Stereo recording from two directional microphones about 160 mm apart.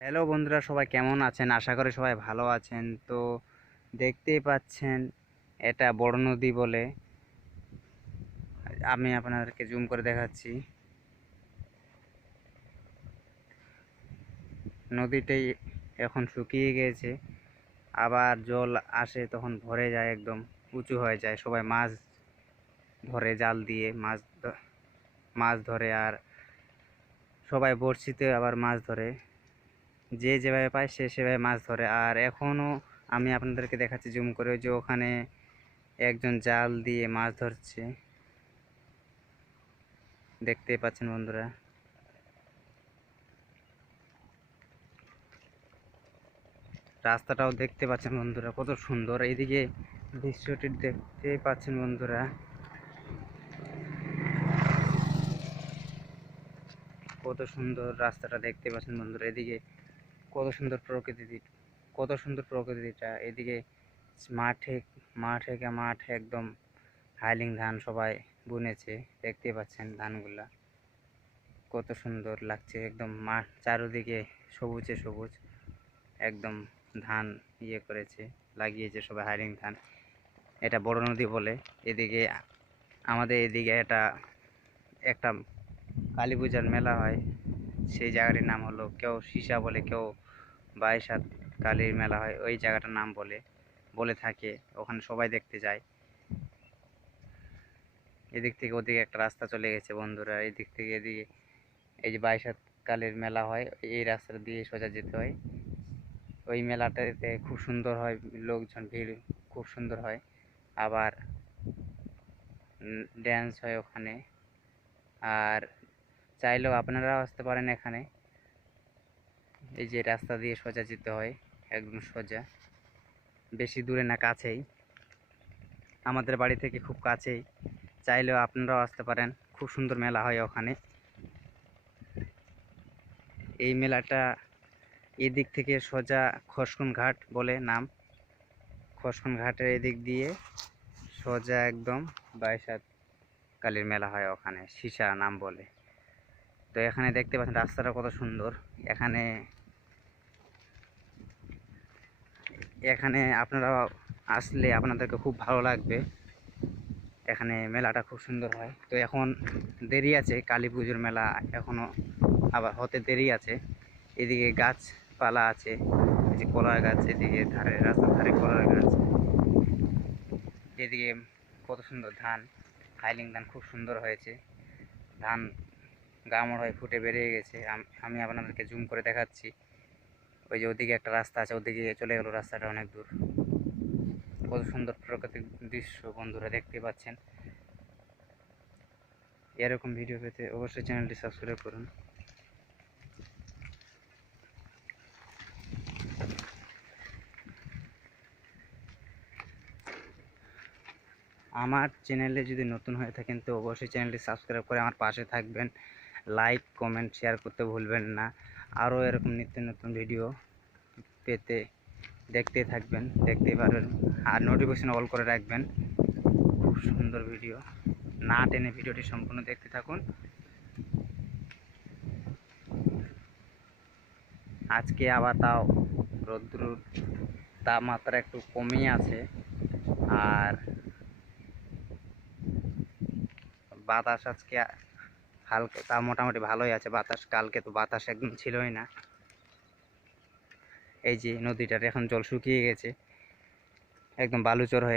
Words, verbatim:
Hello বন্ধুরা, সবাই কেমন আছেন? আশা করি সবাই ভালো আছেন। তো দেখতেই পাচ্ছেন এটা বড় নদী বলে, আমি আপনাদেরকে জুম করে দেখাচ্ছি। নদীটাই এখন শুকিয়ে গিয়েছে, আবার জল আসে তখন ভরে যায়, একদম উঁচু হয়ে যায়। সবাই মাছ ধরে, জাল দিয়ে মাছ মাছ ধরে, আর সবাই বড়শিতে আবার মাছ ধরে, যে যেভাবে পায় সে সেভাবে মাছ ধরে। আর এখনও আমি আপনাদেরকে দেখাচ্ছি জুম করে, যে ওখানে একজন জাল দিয়ে মাছ ধরছে, দেখতে পাচ্ছেন বন্ধুরা। রাস্তাটাও দেখতে পাচ্ছেন বন্ধুরা কত সুন্দর। এইদিকে দৃশ্যটি দেখতে পাচ্ছেন বন্ধুরা, কত সুন্দর রাস্তাটা দেখতে পাচ্ছেন বন্ধুরা। এদিকে কত সুন্দর প্রকৃতি, কত সুন্দর প্রকৃতিটা। এদিকে মাঠে মাঠে মাঠ একদম হাইলিং ধান সবাই বুনেছে, দেখতে পাচ্ছেন ধানগুলা কত সুন্দর লাগছে। একদম মাঠ চারদিকে সবুজে সবুজ, একদম ধান ইয়ে করেছে, লাগিয়েছে সবাই হাইলিং ধান। এটা বড় নদী বলে। এদিকে আমাদের এদিকে এটা একটা কালী পূজার মেলা হয়, সেই জায়গাটির নাম হলো, কেউ সীসা বলে, কেউ বাইশাত কালীর মেলা হয়, ওই জায়গাটার নাম বলে বলে থাকে। ওখানে সবাই দেখতে যায়। এদিক থেকে ওদিকে একটা রাস্তা চলে গেছে বন্ধুরা। এদিক থেকে এদিকে এই যে বাইশাত কালীর মেলা হয়, এই রাস্তা দিয়ে সোজা যেতে হয়। ওই মেলাটাতে খুব সুন্দর হয়, লোকজন ভিড় খুব সুন্দর হয়, আবার ড্যান্স হয় ওখানে। আর চাইলেও আপনারাও আসতে পারেন এখানে। এই যে রাস্তা দিয়ে সোজা যেতে হয়, একদম সোজা, বেশি দূরে না, কাছেই, আমাদের বাড়ি থেকে খুব কাছেই। চাইলেও আপনারাও আসতে পারেন, খুব সুন্দর মেলা হয় ওখানে। এই মেলাটা এদিক থেকে সোজা খসকুন ঘাট বলে নাম, খসকুন ঘাটের এদিক দিয়ে সোজা একদম বাইশাত কালীর মেলা হয় ওখানে, সীসা নাম বলে। তো এখানে দেখতে পাচ্ছেন রাস্তাটা কত সুন্দর। এখানে এখানে আপনারা আসলে আপনাদেরকে খুব ভালো লাগবে। এখানে মেলাটা খুব সুন্দর হয়। তো এখন দেরি আছে, কালী পুজোর মেলা এখনও আবার হতে দেরি আছে। এদিকে গাছপালা আছে, এই যে কলার গাছ, এদিকে ধারে রাস্তার ধারে কলার গাছ, এদিকে কত সুন্দর ধান, হাইলিং ধান খুব সুন্দর হয়েছে। ধান গামড় হয়ে ফুটে বেরিয়ে গেছে। আমি আপনাদেরকে জুম করে দেখাচ্ছি। ওই যে ওদিকে একটা রাস্তা আছে, ওদিকে চলে গেল রাস্তাটা অনেক দূর। কত সুন্দর প্রাকৃতিক দৃশ্য বন্ধুরা দেখতে পাচ্ছেন। এরকম ভিডিও পেতে অবশ্যই চ্যানেলটি সাবস্ক্রাইব করুন। আমার চ্যানেলে যদি নতুন হয়ে থাকেন তো অবশ্যই চ্যানেলটি সাবস্ক্রাইব করে আমার পাশে থাকবেন। লাইক, কমেন্ট, শেয়ার করতে ভুলবেন না। আরও এরকম নিত্য নতুন ভিডিও পেতে দেখতে থাকবেন, দেখতে পারবেন। আর নোটিফিকেশন অল করে রাখবেন। খুব সুন্দর ভিডিও, না টেনে ভিডিওটি সম্পূর্ণ দেখতে থাকুন। আজকে আবার তাও রৌদ্রুর তাপমাত্রা একটু কমই আছে, আর বাতাস আজকে হালকা, তা মোটামুটি ভালোই আছে বাতাস। কালকে তো বাতাস একদম ছিলই না। এই যে নদীটার এখন জল শুকিয়ে গেছে, একদম বালুচর হয়ে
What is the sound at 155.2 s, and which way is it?
Speech, 10° right (ahead or behind).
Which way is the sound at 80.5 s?
25° left (ahead or behind).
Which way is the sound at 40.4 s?
5° left (ahead or behind).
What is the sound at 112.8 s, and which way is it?
Speech, 5° left (ahead or behind).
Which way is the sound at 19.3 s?
5° right (ahead or behind).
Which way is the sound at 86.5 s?
5° left (ahead or behind).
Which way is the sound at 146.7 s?
Centre (ahead or behind).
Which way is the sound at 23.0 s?
10° left (ahead or behind).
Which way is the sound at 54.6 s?
30° right (ahead or behind).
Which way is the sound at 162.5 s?
25° left (ahead or behind).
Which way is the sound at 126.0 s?
15° left (ahead or behind).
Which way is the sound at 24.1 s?
10° right (ahead or behind).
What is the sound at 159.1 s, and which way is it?
Speech, 30° left (ahead or behind).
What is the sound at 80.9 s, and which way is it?
Speech, 10° left (ahead or behind).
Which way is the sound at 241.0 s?
10° left (ahead or behind).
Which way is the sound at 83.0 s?
15° left (ahead or behind).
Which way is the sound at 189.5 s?
10° left (ahead or behind).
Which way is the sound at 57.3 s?
Centre (ahead or behind).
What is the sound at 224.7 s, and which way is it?
Speech, 5° left (ahead or behind).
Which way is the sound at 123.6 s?
10° left (ahead or behind).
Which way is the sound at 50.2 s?
10° right (ahead or behind).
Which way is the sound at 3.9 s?
20° left (ahead or behind).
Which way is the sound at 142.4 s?
15° left (ahead or behind).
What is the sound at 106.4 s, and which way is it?
Speech, 5° left (ahead or behind).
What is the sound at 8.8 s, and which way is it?
Speech, centre (ahead or behind).